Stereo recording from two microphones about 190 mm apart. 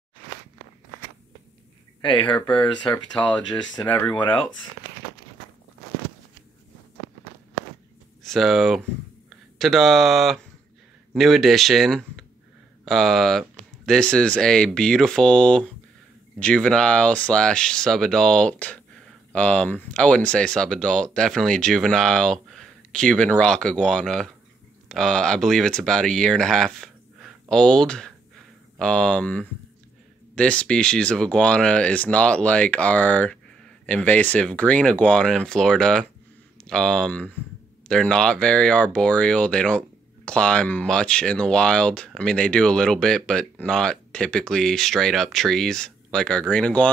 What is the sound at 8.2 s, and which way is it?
Speech, centre (ahead or behind).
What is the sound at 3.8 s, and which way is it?
Speech, 10° left (ahead or behind).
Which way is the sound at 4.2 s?
25° left (ahead or behind).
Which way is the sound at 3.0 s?
25° left (ahead or behind).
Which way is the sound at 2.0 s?
25° left (ahead or behind).